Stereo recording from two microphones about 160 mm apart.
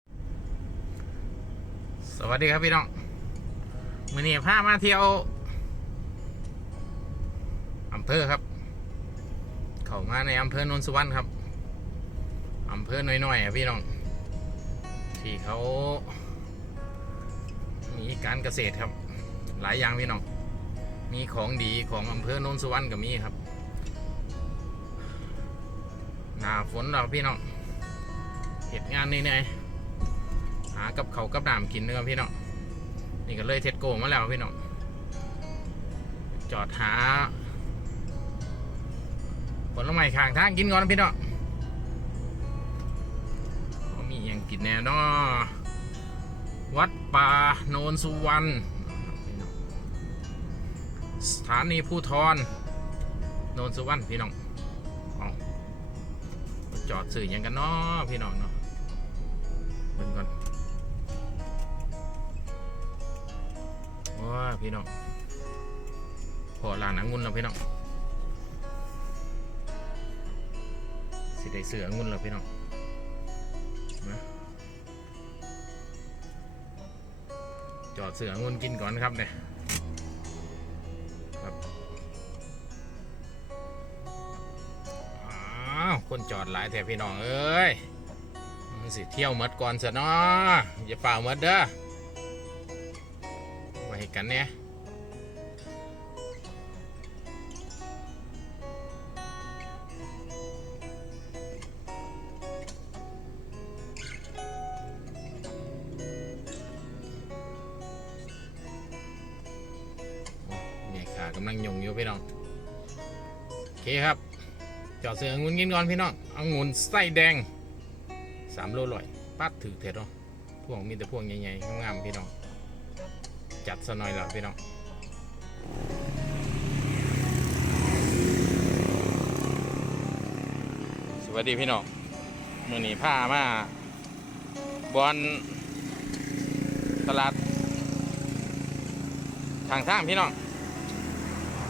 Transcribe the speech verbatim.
สวัสดีครับพี่น้องมื้อนี้พามาเที่ยวอำเภอครับเข้ามาในอำเภอโนนสุวรรณครับอำเภอน้อยๆอ่ะพี่น้องที่เขามีการเกษตรครับหลายอย่างพี่น้องมีของดีของอำเภอโนนสุวรรณก็มีครับหน้าฝนเราพี่น้องเหตุงานนี่ไงหากับเขากับน้ำกินเนื้อพี่น้องนี่ก็เลยเทสโก้มาแล้วพี่น้องจอดหาผลไม้ข้างทางกินก่อนพี่น้องมีอย่างกินแน่นอนวัดป่าโนนสุวรรณสถานีภูธรโนนสุวรรณพี่น้องจอดสื่ออย่างกันเนาะพี่น้องเนาะเบิ่งก่อนว้าพี่น้องพอร้านองุ่นแล้วพี่น้องสิได้เสือองุ่นแล้วพี่น้องนะจอดเสือองุ่นกินก่อนครับเนี่ยครับอ้าวคนจอดหลายแถวพี่น้องเอ้ยมันสิเที่ยวมดก่อนเสียเนาะอย่าเปล่ามดเด้อไว้กันเนี่ยกำลังยงอยู่พี่น้องโอเคครับจอดเสือองุ่นกินก่อนพี่น้ององุ่นไส้แดงสามโลลอยปัดถือเถิดเนาะพวกมีแต่พวกใหญ่ๆงามๆพี่น้องจัดซะหน่อยละพี่น้องสวัสดีพี่น้องมื้อนี้พามาบอนตลาดทางทางพี่น้อง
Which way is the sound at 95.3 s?
Centre (ahead or behind).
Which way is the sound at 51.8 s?
Centre (ahead or behind).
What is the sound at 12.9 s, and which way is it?
Speech, 25° left (ahead or behind).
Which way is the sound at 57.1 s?
25° left (ahead or behind).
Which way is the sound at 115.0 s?
Centre (ahead or behind).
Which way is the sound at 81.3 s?
Centre (ahead or behind).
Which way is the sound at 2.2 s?
20° left (ahead or behind).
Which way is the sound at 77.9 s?
15° left (ahead or behind).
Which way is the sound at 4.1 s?
Centre (ahead or behind).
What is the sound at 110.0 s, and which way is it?
Music, centre (ahead or behind).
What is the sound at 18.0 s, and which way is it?
Speech, 20° left (ahead or behind).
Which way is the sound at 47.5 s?
Centre (ahead or behind).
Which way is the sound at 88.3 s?
Centre (ahead or behind).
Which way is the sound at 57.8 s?
Centre (ahead or behind).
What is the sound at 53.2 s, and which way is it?
Music, centre (ahead or behind).